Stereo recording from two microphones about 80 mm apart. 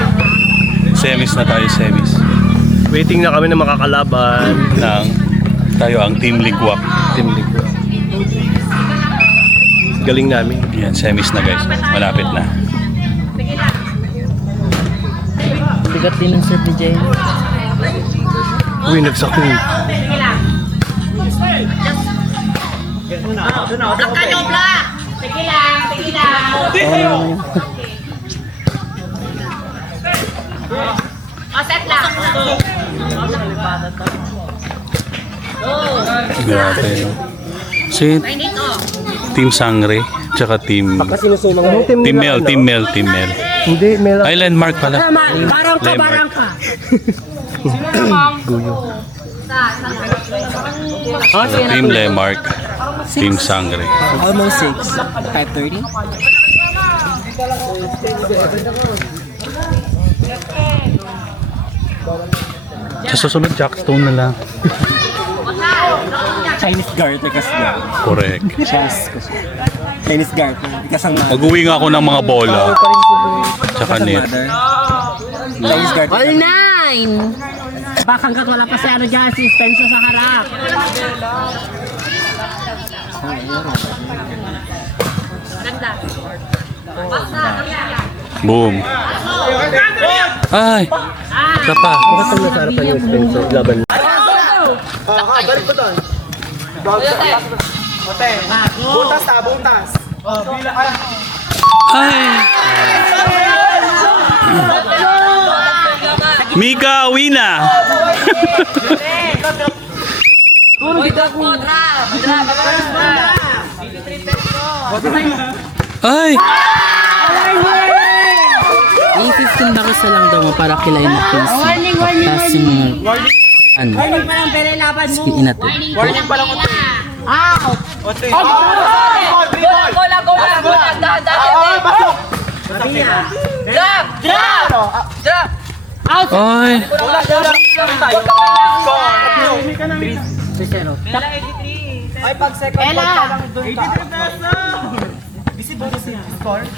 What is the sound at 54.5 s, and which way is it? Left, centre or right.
Speech, left.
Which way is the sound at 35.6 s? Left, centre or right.
Centre.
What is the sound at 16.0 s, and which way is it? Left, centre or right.
Speech, left.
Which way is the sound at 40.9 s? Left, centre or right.
Left.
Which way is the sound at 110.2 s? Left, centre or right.
Left.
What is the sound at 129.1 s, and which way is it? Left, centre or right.
Speech, centre.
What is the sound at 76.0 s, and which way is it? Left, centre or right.
Speech, left.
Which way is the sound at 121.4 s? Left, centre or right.
Right.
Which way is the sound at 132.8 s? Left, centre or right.
Left.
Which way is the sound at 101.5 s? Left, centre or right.
Centre.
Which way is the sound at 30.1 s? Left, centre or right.
Right.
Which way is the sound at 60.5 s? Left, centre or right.
Right.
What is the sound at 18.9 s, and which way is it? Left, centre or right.
Speech, centre.